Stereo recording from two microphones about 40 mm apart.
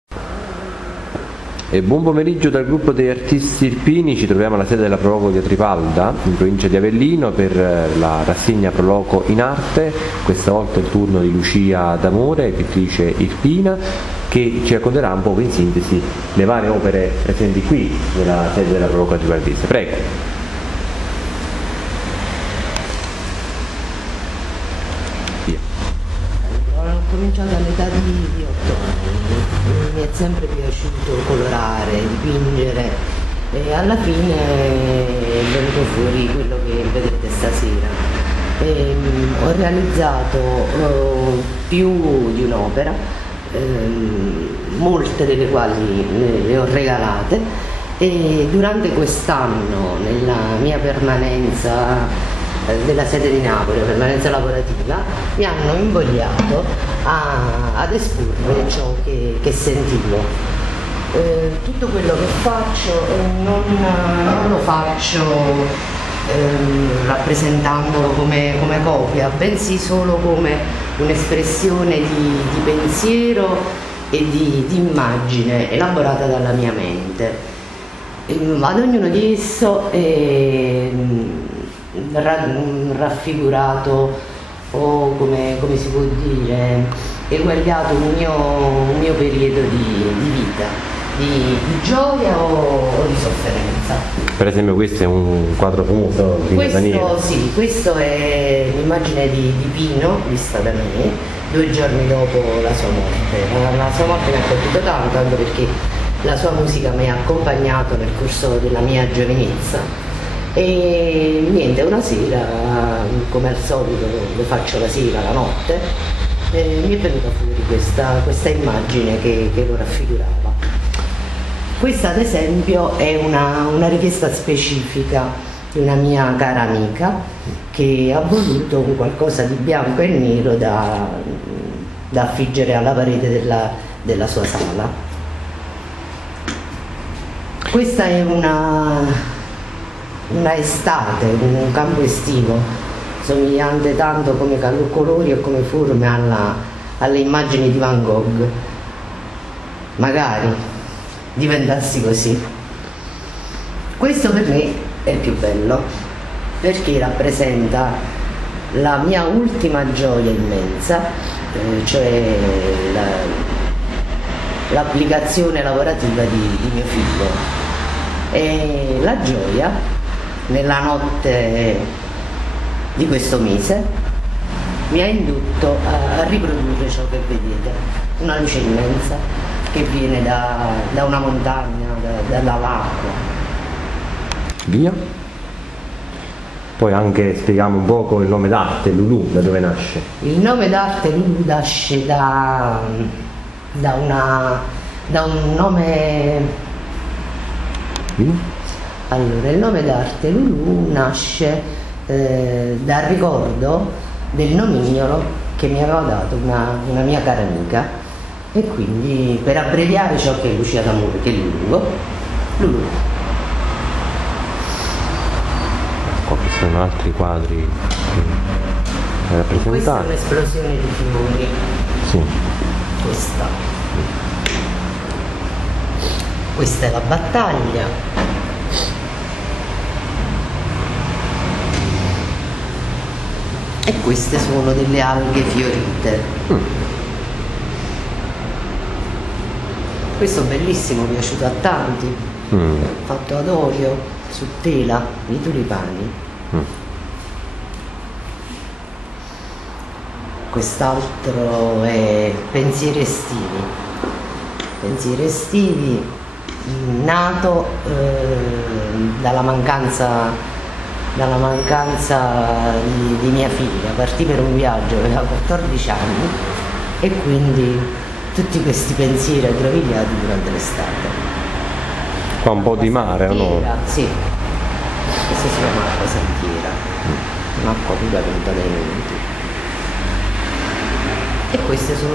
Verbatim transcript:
E buon pomeriggio dal gruppo degli artisti irpini. Ci troviamo alla sede della Proloco di Tripalda in provincia di Avellino per la rassegna Proloco in arte. Questa volta è il turno di Lucia D'Amore, pittrice irpina, che ci racconterà un po' in sintesi le varie opere presenti qui nella sede della Proloco tripaldese. Prego. Ho cominciato all'età di otto anni, mi è sempre piaciuto colorare, dipingere e alla fine è venuto fuori quello che vedete stasera. E, um, ho realizzato uh, più di un'opera, um, molte delle quali le, le ho regalate, e durante quest'anno, nella mia permanenza della sede di Napoli, permanenza lavorativa, mi hanno invogliato a, ad esporre ciò che, che sentivo. Eh, tutto quello che faccio eh, non, non lo faccio eh, rappresentandolo come, come copia, bensì solo come un'espressione di, di pensiero e di, di immagine elaborata dalla mia mente. Eh, ad ognuno di esso eh, raffigurato o come, come si può dire, eguagliato un mio, un mio periodo di, di vita, di, di gioia o, o di sofferenza. Per esempio questo è un quadro famoso di Questo, sì, questo è l'immagine di, di Pino, vista da me, due giorni dopo la sua morte. La, la sua morte mi ha colpito tanto, tanto perché la sua musica mi ha accompagnato nel corso della mia giovinezza. E niente, una sera, come al solito lo faccio la sera, la notte, eh, mi è venuta fuori questa, questa immagine che, che lo raffigurava. Questa ad esempio è una, una richiesta specifica di una mia cara amica che ha voluto un qualcosa di bianco e nero da, da affiggere alla parete della, della sua sala. Questa è una... una estate, un campo estivo, somigliante tanto come colori e come forme alla, alle immagini di Van Gogh. Magari diventassi così. Questo per me è il più bello, perché rappresenta la mia ultima gioia immensa, eh, cioè l'applicazione la, lavorativa di, di mio figlio. E la gioia nella notte di questo mese mi ha indotto a, a riprodurre ciò che vedete, una luce immensa che viene da, da una montagna, da, dall'acqua. Via. Poi anche spieghiamo un poco il nome d'arte, Lulu, da dove nasce? Il nome d'arte Lulu nasce da, da, una, da un nome... Via. Allora, il nome d'arte Lulu nasce eh, dal ricordo del nomignolo che mi aveva dato una, una mia cara amica, e quindi per abbreviare ciò che è Lucia D'Amore, che è lungo, Lulu. Qua ci sono altri quadri che rappresentati. Questa è un'esplosione di fiori. Sì. Questa. Questa è la battaglia. E queste sono delle alghe fiorite. Mm. Questo bellissimo, piaciuto a tanti, mm. fatto ad olio su tela di tulipani. Mm. Quest'altro è Pensieri estivi. Pensieri estivi, nato eh, dalla mancanza dalla mancanza di, di mia figlia. Partì per un viaggio, aveva quattordici anni, e quindi tutti questi pensieri aggrovigliati durante l'estate. Qua un po' di mare, o no? Sì, questa si chiama acqua sentiera, un'acqua pura venuta dai monti. E queste sono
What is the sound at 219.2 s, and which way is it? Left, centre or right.
Speech, right.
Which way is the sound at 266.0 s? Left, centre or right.
Right.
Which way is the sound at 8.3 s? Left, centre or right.
Right.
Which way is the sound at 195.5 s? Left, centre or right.
Right.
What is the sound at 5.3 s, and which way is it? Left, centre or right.
A man's voice, right.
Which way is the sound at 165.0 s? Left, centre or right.
Right.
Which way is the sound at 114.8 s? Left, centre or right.
Right.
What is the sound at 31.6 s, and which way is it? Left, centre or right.
Speech, right.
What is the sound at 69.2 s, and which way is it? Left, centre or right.
Speech, centre.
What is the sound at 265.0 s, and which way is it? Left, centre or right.
Mantra, centre.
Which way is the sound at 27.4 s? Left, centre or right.
Centre.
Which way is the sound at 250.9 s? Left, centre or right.
Centre.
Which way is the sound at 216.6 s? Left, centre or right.
Right.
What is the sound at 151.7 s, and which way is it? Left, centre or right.
Speech, right.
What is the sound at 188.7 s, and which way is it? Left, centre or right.
A man's voice, right.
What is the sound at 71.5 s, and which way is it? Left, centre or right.
Speech, centre.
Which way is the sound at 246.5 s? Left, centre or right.
Right.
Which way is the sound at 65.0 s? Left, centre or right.
Centre.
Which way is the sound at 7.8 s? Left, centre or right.
Centre.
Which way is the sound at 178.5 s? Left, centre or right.
Right.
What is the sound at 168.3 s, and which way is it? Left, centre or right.
A man's voice, right.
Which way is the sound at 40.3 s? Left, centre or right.
Centre.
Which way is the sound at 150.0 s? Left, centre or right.
Right.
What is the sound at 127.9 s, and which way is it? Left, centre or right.
A woman's voice, right.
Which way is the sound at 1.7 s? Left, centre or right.
Right.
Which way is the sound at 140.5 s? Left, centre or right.
Right.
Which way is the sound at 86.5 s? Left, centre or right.
Centre.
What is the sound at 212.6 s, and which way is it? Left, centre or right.
Speech, right.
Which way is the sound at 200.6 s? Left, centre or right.
Right.